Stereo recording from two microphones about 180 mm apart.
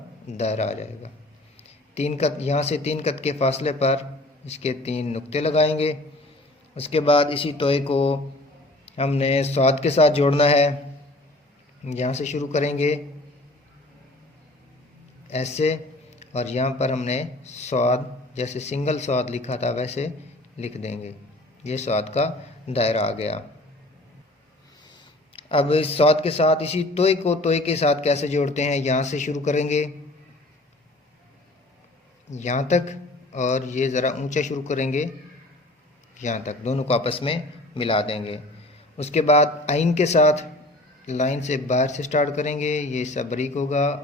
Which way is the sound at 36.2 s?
40° left (ahead or behind).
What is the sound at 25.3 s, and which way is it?
A man's voice, 30° left (ahead or behind).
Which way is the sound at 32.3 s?
40° left (ahead or behind).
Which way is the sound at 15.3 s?
35° left (ahead or behind).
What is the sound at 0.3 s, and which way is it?
A man's voice, 40° left (ahead or behind).